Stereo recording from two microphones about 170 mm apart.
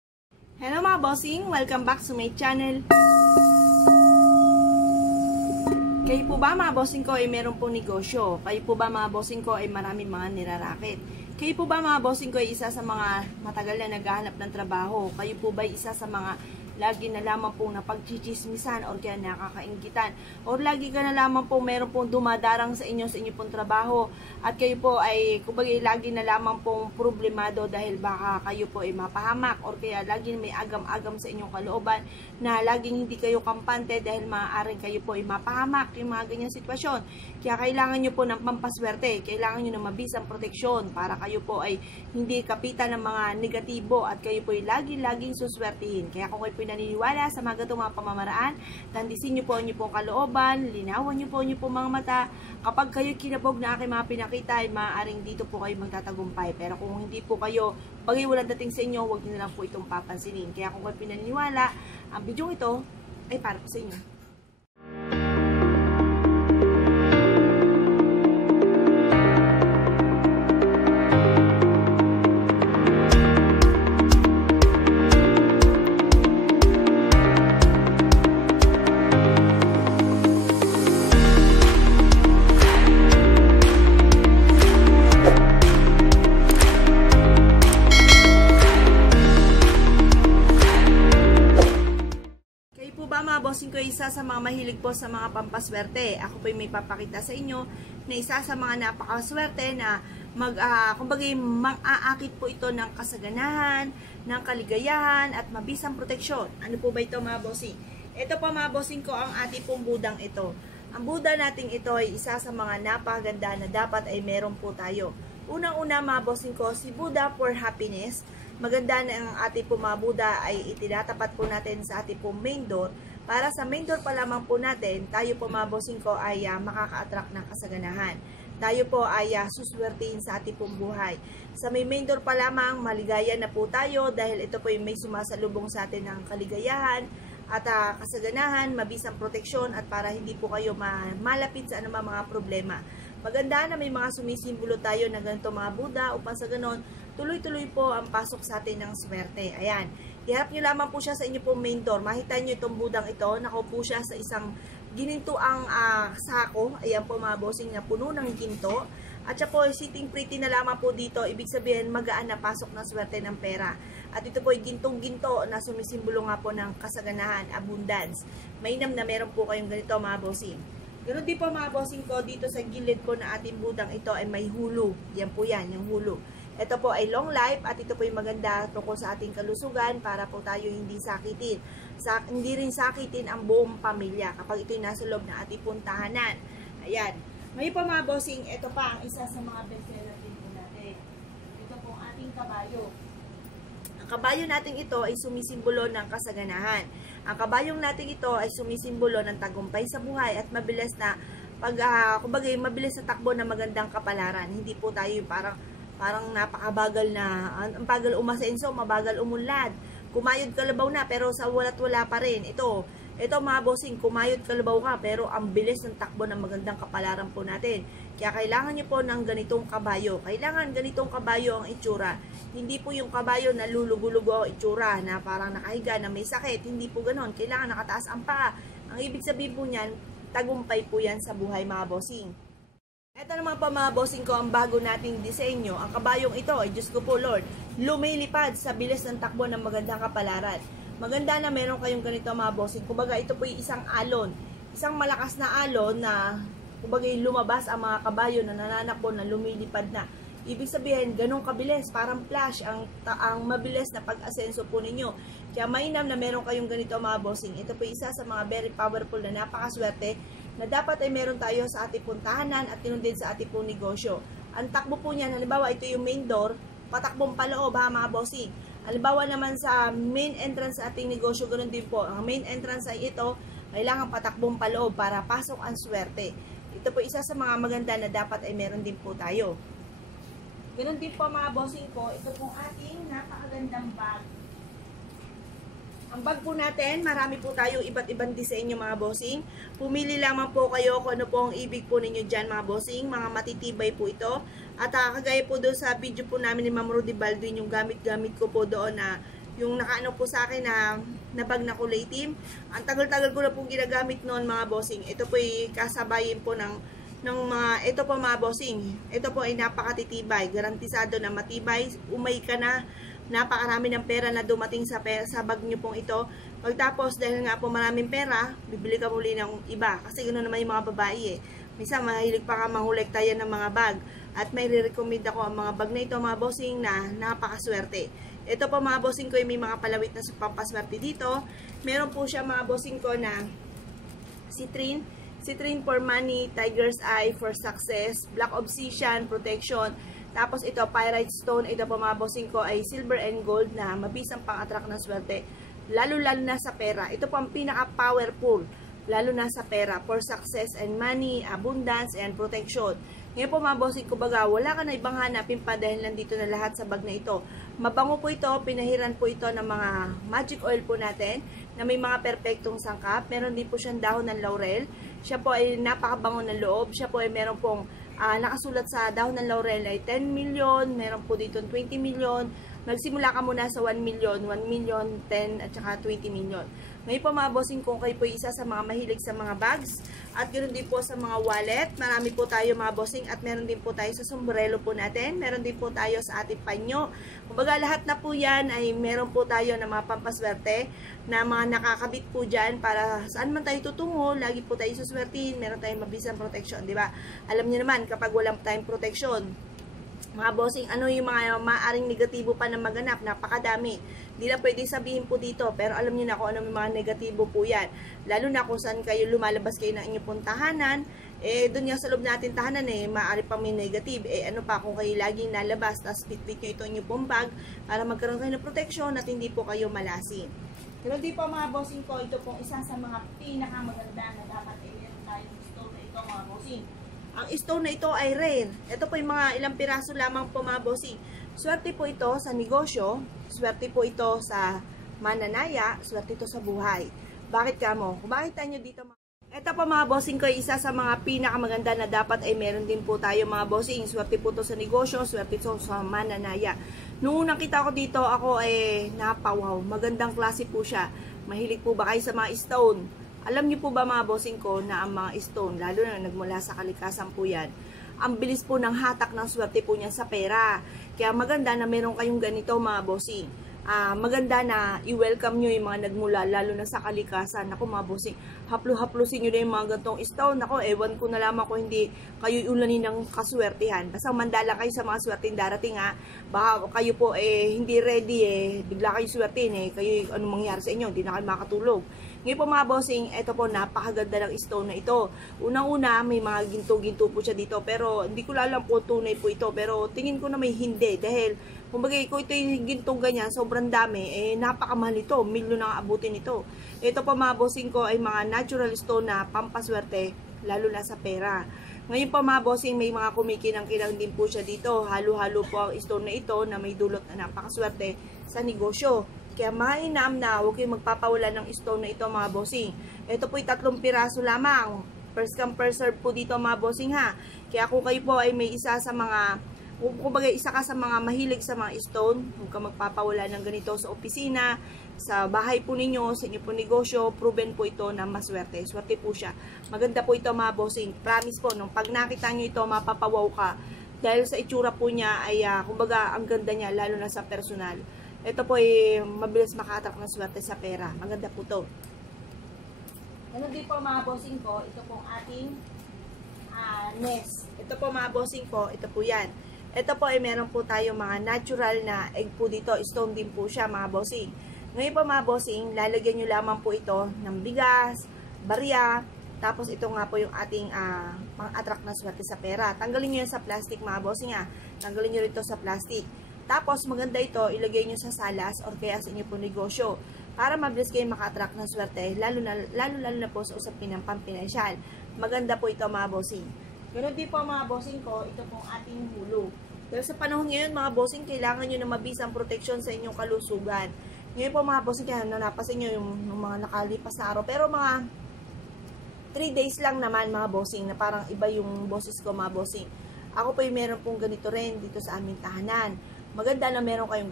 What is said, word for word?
Hello mga bossing! Welcome back to my channel. Kayo po ba mga bossing ko ay meron pong negosyo? Kayo po ba mga bossing ko ay maraming mga nirarakit? Kayo po ba mga bossing ko ay isa sa mga matagal na naghahanap ng trabaho? Kayo po ba ay isa sa mga lagi na lamang pong napagchichismisan or kaya nakakainggitan? O lagi ka na lamang pong meron pong dumadarang sa inyo sa inyo pong trabaho at kayo po ay kumbaga lagi na lamang pong problemado dahil baka kayo po ay mapahamak or kaya lagi may agam-agam sa inyong kalooban na laging hindi kayo kampante dahil maaaring kayo po ay mapahamak, yung mga ganyang sitwasyon. Kaya kailangan nyo po ng pampaswerte, kailangan nyo ng mabisang proteksyon para kayo po ay hindi kapitan ng mga negatibo at kayo po ay lagi-laging suswertihin. Kaya kung kayo po naniniwala sa mga gatong mga pamamaraan, tandisin nyo po nyo pong kalooban, linawan nyo po nyo pong mga mata. Kapag kayo kinabog na aking mga pinakita, ay maaaring dito po kayo magtatagumpay. Pero kung hindi po kayo, pag walang dating sa inyo, huwag nyo na lang po itong papansinin. Kaya kung kayo pinaniniwala, ang video ito ay para po sa inyo. Bossing ko isa sa mga mahilig po sa mga pampaswerte. Ako po may papakita sa inyo na isa sa mga napakaswerte na mag, uh, kumbaga mang-aakit po ito ng kasaganahan, ng kaligayahan at mabisang proteksyon. Ano po ba ito mga bossing? Ito po mga bossing ko ang ating pong budang ito. Ang Buddha nating ito ay isa sa mga napakaganda na dapat ay meron po tayo. Unang-una mga bossing ko, si Buddha for happiness. Maganda na ang ating po mga Buddha ay itinatapat po natin sa ating po main door. Para sa main door pa lamang po natin, tayo po mga bossing ko ay uh, makaka-attract ng kasaganahan. Tayo po ay uh, suswertihin sa ating pong buhay. Sa may main door pa lamang, maligaya na po tayo dahil ito po yung may sumasalubong sa atin ng kaligayahan at uh, kasaganahan, mabisang proteksyon at para hindi po kayo ma malapit sa anumang mga problema. Maganda na may mga sumisimbolo tayo na ganito mga Buddha upang sa ganon, tuloy-tuloy po ang pasok sa atin ng swerte. Ayan. Iharap nyo lamang po siya sa inyo pong main door. Makita nyo itong budang ito. Nakaupo siya sa isang ginintoang uh, sako. Ayan po mga bossing na puno ng ginto. At siya po sitting pretty na lamang po dito. Ibig sabihin magaan na pasok na swerte ng pera. At ito po ay gintong-ginto na sumisimbolo nga po ng kasaganahan, abundance. Mainam na meron po kayong ganito mga bossing. Ganun din po mga bossing ko, dito sa gilid po na ating budang ito ay may hulo. Yan po yan, yung hulo. Ito po ay long life at ito po yung maganda tungkol sa ating kalusugan para po tayo hindi sakitin. Sa, hindi rin sakitin ang buong pamilya kapag ito yung nasa loob ng ating puntahanan. Ayan. Ngayon po mga bossing, ito pa ang isa sa mga bestseller din po natin. Ito po ang ating kabayo. Ang kabayo natin ito ay sumisimbolo ng kasaganahan. Ang kabayong natin ito ay sumisimbolo ng tagumpay sa buhay at mabilis na pag uh, kumbaga mabilis na takbo na magandang kapalaran. Hindi po tayo parang parang napakabagal na ang bagal umasenso, mabagal umunlad. Kumayod kalabaw na pero sa wala't wala pa rin. Ito, ito mga bossing, kumayod kalabaw ka pero ang bilis ng takbo ng magandang kapalaran po natin. Kaya kailangan niyo po ng ganitong kabayo. Kailangan ganitong kabayo ang itsura. Hindi po yung kabayo na lulugo-lugo ang itsura na parang nakahiga na may sakit. Hindi po ganon. Kailangan nakataas ang paa. Ang ibig sabihin po niyan, tagumpay po yan sa buhay mga bossing. Ito naman pa mga bossing ko ang bago nating disenyo. Ang kabayong ito ay Diyos ko po Lord, lumilipad sa bilis ng takbo ng magandang kapalaran. Maganda na meron kayong ganito mga bossing. Kumbaga ito po yung isang alon. Isang malakas na alon na kumbaga lumabas ang mga kabayo na nananakbo na lumilipad na. Ibig sabihin, ganong kabilis, parang flash ang, ang mabilis na pag-asenso po ninyo. Kaya mainam na meron kayong ganito mga bossing. Ito po isa sa mga very powerful na napakaswerte na dapat ay meron tayo sa ating puntahanan at yun din sa ating pong negosyo. Ang takbo po niyan, halimbawa ito yung main door, patakbong paloob ha mga bossing. Halimbawa naman sa main entrance sa ating negosyo, ganoon din po. Ang main entrance ay ito, kailangan patakbong paloob para pasok ang swerte. Ito po isa sa mga maganda na dapat ay meron din po tayo. Ganoon din po mga bossing ko, ito po ating napakagandang bag. Ang bag po natin, marami po tayo iba't ibang disenyo mga bossing. Pumili lamang po kayo kung ano po ang ibig po ninyo dyan mga bossing. Mga matitibay po ito. At uh, kagaya po doon sa video po namin ni Ma'am Rudy Baldwin, yung gamit-gamit ko po doon na yung nakaano po sa akin na, na bag na kulay team. Ang tagal-tagal ko na pong ginagamit noon mga bossing. Ito po ay kasabayin po ng ng mga, ito po mga bossing, ito po ay napakatitibay, garantisado na matibay, umay ka na, napakarami ng pera na dumating sa, pera, sa bag nyo pong ito. Pagtapos, dahil nga po maraming pera, bibili ka muli ng iba, kasi ganoon naman yung mga babae eh. Minsan, mahilig pa nga mahulekta yan ng mga bag, at may re-recommend ako ang mga bag na ito mga bossing na napakaswerte. Ito po mga bossing ko, may mga palawit na pampaswerte dito. Meron po siya mga bossing ko na citrine, citrine for money, tiger's eye for success, black obsidian, protection. Tapos ito, pyrite stone, ito po mga bossing ko ay silver and gold na mabisang pang-attract ng swerte. Lalo-lalo na sa pera. Ito po ang pinaka-powerful, lalo na sa pera, for success and money, abundance, and protection. Ngayon po mga bossing, kumbaga, wala ka na ibang hanapin pa dahil nandito na lahat sa bag na ito. Mabango po ito, pinahiran po ito ng mga magic oil po natin na may mga perpektong sangkap. Meron din po siyang dahon ng laurel. Siya po ay napakabango ng loob. Siya po ay meron pong uh, nakasulat sa dahon ng laurel ay ten million. Meron po dito twenty million. Magsimula ka muna sa one million, one million, ten at saka twenty million. Ngayon po mga bossing, kung kayo po isa sa mga mahilig sa mga bags at ganoon din po sa mga wallet, marami po tayo mga bossing at meron din po tayo sa sombrero po natin, meron din po tayo sa ating panyo. Kumbaga lahat na po yan ay meron po tayo na mga pampaswerte na mga nakakabit po dyan para saan man tayo tutungo, lagi po tayo suswertihin, meron tayong mabisang protection, di ba? Alam niyo naman, kapag walang tayong protection, mga bossing, ano yung mga maaring negatibo pa na maganap? Napakadami. Hindi na pwede sabihin po dito, pero alam niyo na kung ano yung mga negatibo po yan. Lalo na kung saan kayo lumalabas kayo ng inyong tahanan, eh doon nga sa loob natin tahanan eh, maaari pang may negative. Eh ano pa kung kayo laging nalabas, tapos pitpit nyo ito inyong pong bag para magkaroon kayo ng protection at hindi po kayo malasin. Pero di po mga bossing ko, ito pong isa sa mga pinakamaganda na dapat eh meron tayo gusto na ito mga bossing. Ang stone na ito ay rare. Ito po yung mga ilang piraso lamang po mga bossing. Swerte po ito sa negosyo, swerte po ito sa mananaya, swerte ito sa buhay. Bakit ka mo? Kung bakit tayo dito mga... Ito po mga bossing ko, isa sa mga pinakamaganda na dapat ay meron din po tayo mga bossing. Swerte po ito sa negosyo, swerte ito sa mananaya. Noong nakita ko dito, ako eh napawaw. Magandang klase po siya. Mahilig po ba kayo sa mga stone? Alam niyo po ba mga bossing ko na ang mga stone, lalo na nagmula sa kalikasan po yan, ang bilis po ng hatak ng swerte po niya sa pera. Kaya maganda na meron kayong ganito mga bossing. Uh, maganda na i-welcome nyo yung mga nagmula, lalo na sa kalikasan. Ako mga bossing, haplo-haplusin nyo na yung mga gantong stone. Ako, ewan ko na lamang ko hindi kayo ulanin ng kaswertihan. Basta mandala kayo sa mga swerteng darating ha. Baka kayo po eh hindi ready eh, bigla kayo swertin eh. Kayo anong mangyari sa inyo, hindi na kayo makatulog. Ngayon po mga bossing, ito po napakaganda ng stone na ito. Unang-una, may mga ginto-ginto po siya dito. Pero hindi ko alam po tunay po ito. Pero tingin ko na may hindi. Dahil, kumbaga, kung ito yung gintong ganyan, sobrang dami, eh napakamahal ito. Milyon ang abutin ito. Ito po mga bossing ko ay mga natural stone na pampaswerte, lalo na sa pera. Ngayon po mga bossing, may mga kumikinang-kinang din po siya dito. Halo-halo po ang stone na ito na may dulot na napakaswerte sa negosyo. Kaya mainam na huwag kayong magpapawala ng stone na ito mga bossing. Ito po ay tatlong piraso lamang. First come first serve po dito mga bossing ha. Kaya kung kayo po ay may isa sa mga, kung bagay isa ka sa mga mahilig sa mga stone, huwag ka magpapawala ng ganito sa opisina, sa bahay po ninyo, sa inyo po negosyo, proven po ito na maswerte. Swerte po siya. Maganda po ito mga bossing. Promise po, nung pag nakita nyo ito, mapapawaw ka. Dahil sa itsura po niya ay, uh, kumbaga, ang ganda niya, lalo na sa personal. Ito po ay mabilis makatak ng swerte sa pera. Maganda po ito. Ano din po mga bossing ko, ito pong ating uh, nest. Ito po mga bossing ko, ito po yan. Ito po ay meron po tayo mga natural na egg po dito. Stone din po siya mga bossing. Ngayon po mga bossing, lalagyan nyo lamang po ito ng bigas, barya, tapos ito nga po yung ating uh, pang-attract na swerte sa pera. Tanggalin nyo yan sa plastic mga bossing ha. Tanggalin nyo rito sa plastic. Tapos, maganda ito, ilagay nyo sa salas or kaya sa inyo po negosyo para mabilis kayo maka-attract ng swerte, lalo na, lalo, lalo na po sa usapin ng pampinansyal. Maganda po ito mga bossing. Ganun din po mga bossing ko, ito pong ating hulog. Dahil sa panahon ngayon mga bossing, kailangan nyo na mabisang proteksyon sa inyong kalusugan. Ngayon po mga bossing, kaya nanapasin nyo yung, yung mga nakalipas na araw. Pero mga three days lang naman mga bossing, na parang iba yung boses ko mga bossing. Ako po yung meron pong ganito rin dito sa aming tahanan. Maganda na meron kayong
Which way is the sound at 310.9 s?
5° right (ahead or behind).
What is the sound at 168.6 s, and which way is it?
A woman's voice, 10° right (ahead or behind).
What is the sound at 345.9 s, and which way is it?
A woman's voice, 10° right (ahead or behind).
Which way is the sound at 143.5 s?
15° right (ahead or behind).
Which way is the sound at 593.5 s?
15° right (ahead or behind).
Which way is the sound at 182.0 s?
15° right (ahead or behind).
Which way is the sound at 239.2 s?
15° right (ahead or behind).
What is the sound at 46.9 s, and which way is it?
A woman's voice, 5° right (ahead or behind).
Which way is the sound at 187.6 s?
10° left (ahead or behind).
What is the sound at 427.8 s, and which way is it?
A woman's voice, 5° right (ahead or behind).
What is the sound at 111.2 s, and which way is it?
A woman's voice, 10° right (ahead or behind).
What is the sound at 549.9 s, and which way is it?
A woman's voice, 15° right (ahead or behind).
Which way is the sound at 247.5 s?
15° right (ahead or behind).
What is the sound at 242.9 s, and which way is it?
A man's voice, 15° right (ahead or behind).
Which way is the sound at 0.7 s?
5° right (ahead or behind).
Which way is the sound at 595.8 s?
20° right (ahead or behind).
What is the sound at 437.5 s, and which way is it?
A woman's voice, 15° right (ahead or behind).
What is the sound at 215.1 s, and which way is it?
Speech, 15° right (ahead or behind).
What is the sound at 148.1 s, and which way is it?
A woman's voice, 15° right (ahead or behind).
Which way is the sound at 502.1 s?
5° right (ahead or behind).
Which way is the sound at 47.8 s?
10° right (ahead or behind).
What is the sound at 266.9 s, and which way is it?
A woman's voice, 20° right (ahead or behind).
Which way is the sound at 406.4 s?
5° right (ahead or behind).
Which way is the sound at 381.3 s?
5° right (ahead or behind).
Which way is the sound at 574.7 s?
15° right (ahead or behind).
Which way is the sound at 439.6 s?
10° right (ahead or behind).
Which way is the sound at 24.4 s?
5° right (ahead or behind).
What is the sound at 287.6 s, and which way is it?
A woman's voice, 10° right (ahead or behind).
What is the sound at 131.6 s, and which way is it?
A woman's voice, 15° right (ahead or behind).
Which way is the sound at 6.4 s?
5° right (ahead or behind).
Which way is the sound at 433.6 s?
20° right (ahead or behind).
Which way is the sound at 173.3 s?
10° right (ahead or behind).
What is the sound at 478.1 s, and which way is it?
A woman's voice, 10° right (ahead or behind).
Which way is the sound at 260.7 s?
20° right (ahead or behind).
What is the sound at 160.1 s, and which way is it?
A woman's voice, 10° right (ahead or behind).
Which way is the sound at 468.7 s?
5° right (ahead or behind).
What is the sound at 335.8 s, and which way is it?
A woman's voice, 10° right (ahead or behind).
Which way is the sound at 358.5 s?
10° right (ahead or behind).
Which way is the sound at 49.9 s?
10° right (ahead or behind).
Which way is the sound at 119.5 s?
15° right (ahead or behind).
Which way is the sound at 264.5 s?
20° right (ahead or behind).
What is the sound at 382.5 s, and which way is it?
A woman's voice, centre (ahead or behind).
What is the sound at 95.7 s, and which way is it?
A woman's voice, 10° right (ahead or behind).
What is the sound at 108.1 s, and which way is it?
Speech, 5° left (ahead or behind).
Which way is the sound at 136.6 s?
15° right (ahead or behind).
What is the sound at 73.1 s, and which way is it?
Music, centre (ahead or behind).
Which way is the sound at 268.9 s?
15° right (ahead or behind).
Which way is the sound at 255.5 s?
20° right (ahead or behind).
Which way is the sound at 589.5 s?
20° right (ahead or behind).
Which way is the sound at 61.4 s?
10° right (ahead or behind).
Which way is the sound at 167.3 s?
15° right (ahead or behind).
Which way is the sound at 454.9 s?
5° right (ahead or behind).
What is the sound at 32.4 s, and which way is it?
A woman's voice, 10° right (ahead or behind).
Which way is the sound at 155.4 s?
15° right (ahead or behind).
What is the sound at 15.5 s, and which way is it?
A woman's voice, 10° right (ahead or behind).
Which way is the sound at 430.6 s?
5° right (ahead or behind).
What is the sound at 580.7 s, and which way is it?
A woman's voice, 10° right (ahead or behind).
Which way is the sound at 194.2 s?
10° right (ahead or behind).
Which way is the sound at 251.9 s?
20° right (ahead or behind).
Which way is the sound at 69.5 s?
Centre (ahead or behind).